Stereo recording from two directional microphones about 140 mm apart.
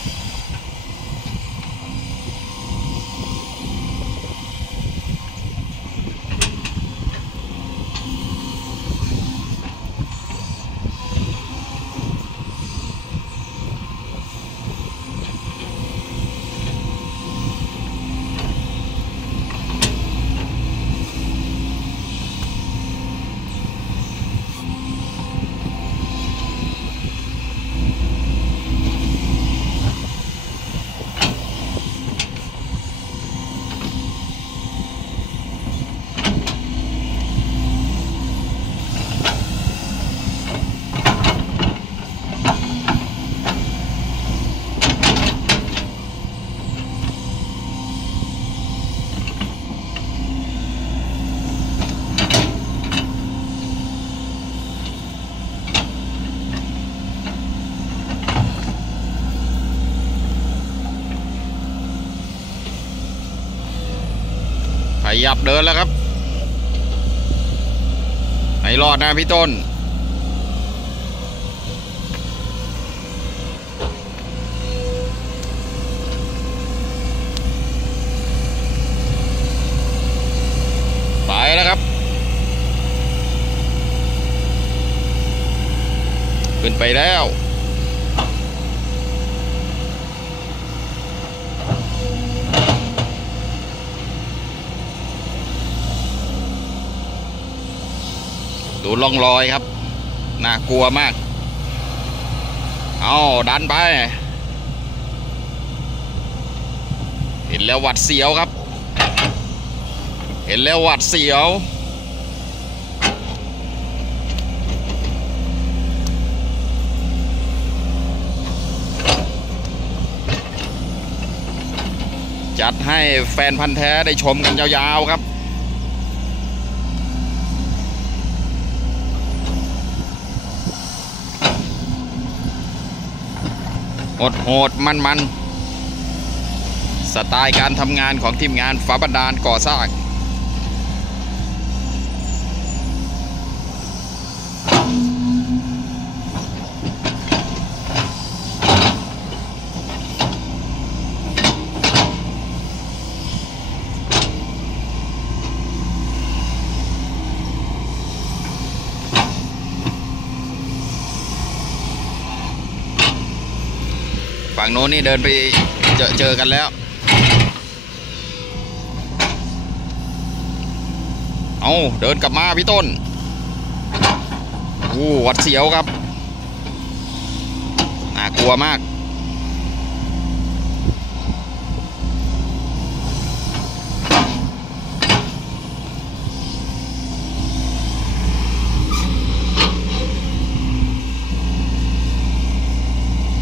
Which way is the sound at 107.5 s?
5° right (ahead or behind).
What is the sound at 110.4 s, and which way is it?
Speech, 5° right (ahead or behind).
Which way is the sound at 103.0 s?
10° right (ahead or behind).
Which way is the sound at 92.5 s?
25° right (ahead or behind).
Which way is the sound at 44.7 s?
5° left (ahead or behind).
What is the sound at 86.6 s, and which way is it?
Speech, 5° right (ahead or behind).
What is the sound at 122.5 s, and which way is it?
Speech, 10° right (ahead or behind).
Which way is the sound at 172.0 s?
10° right (ahead or behind).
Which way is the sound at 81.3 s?
Centre (ahead or behind).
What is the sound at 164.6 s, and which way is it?
Speech, 15° right (ahead or behind).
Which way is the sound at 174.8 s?
15° right (ahead or behind).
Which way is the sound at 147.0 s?
15° right (ahead or behind).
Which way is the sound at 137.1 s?
5° right (ahead or behind).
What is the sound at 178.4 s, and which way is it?
Speech, 10° right (ahead or behind).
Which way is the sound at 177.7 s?
15° right (ahead or behind).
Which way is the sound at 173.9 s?
10° right (ahead or behind).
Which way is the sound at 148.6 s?
20° right (ahead or behind).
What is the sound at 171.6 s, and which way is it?
Speech, 15° right (ahead or behind).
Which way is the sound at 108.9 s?
Centre (ahead or behind).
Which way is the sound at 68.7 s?
10° right (ahead or behind).